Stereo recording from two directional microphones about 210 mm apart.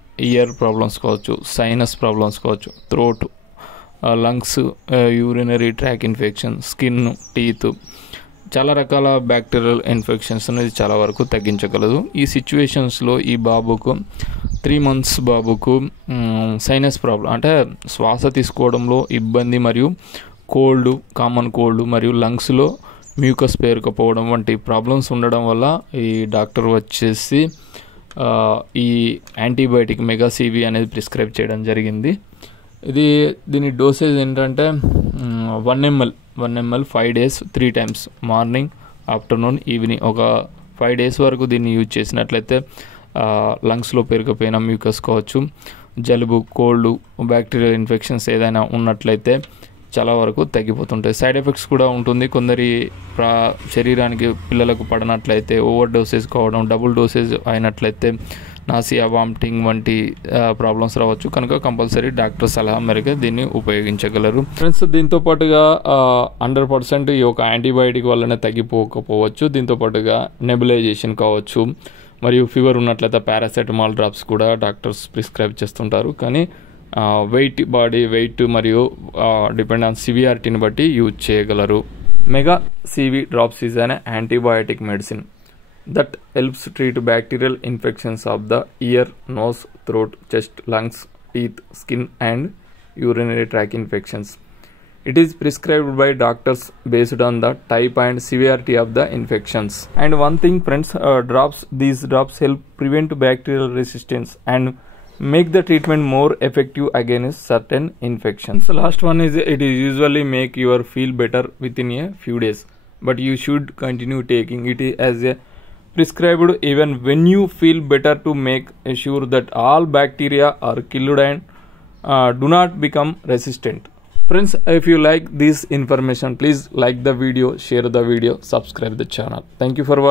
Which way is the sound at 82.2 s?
10° left (ahead or behind).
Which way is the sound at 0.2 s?
40° left (ahead or behind).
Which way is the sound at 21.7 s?
35° left (ahead or behind).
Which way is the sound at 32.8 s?
25° left (ahead or behind).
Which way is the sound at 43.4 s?
40° left (ahead or behind).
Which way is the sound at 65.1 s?
25° left (ahead or behind).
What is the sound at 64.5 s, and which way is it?
Speech, 25° left (ahead or behind).